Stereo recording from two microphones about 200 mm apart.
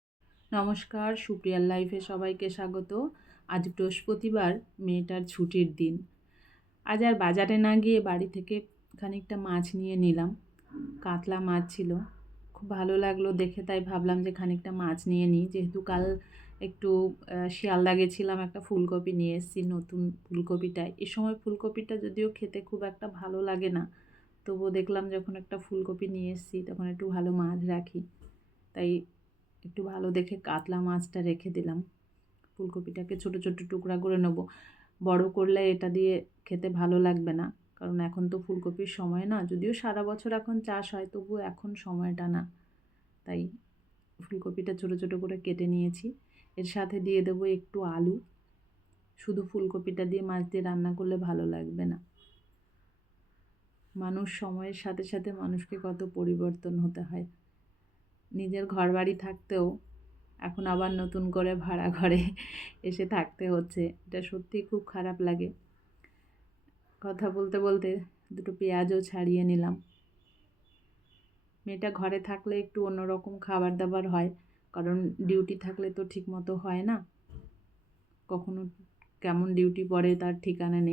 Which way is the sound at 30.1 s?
5° right (ahead or behind).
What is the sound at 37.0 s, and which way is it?
Speech, 5° right (ahead or behind).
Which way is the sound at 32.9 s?
Centre (ahead or behind).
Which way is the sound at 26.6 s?
Centre (ahead or behind).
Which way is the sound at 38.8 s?
Centre (ahead or behind).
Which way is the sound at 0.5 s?
5° right (ahead or behind).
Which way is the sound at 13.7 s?
5° right (ahead or behind).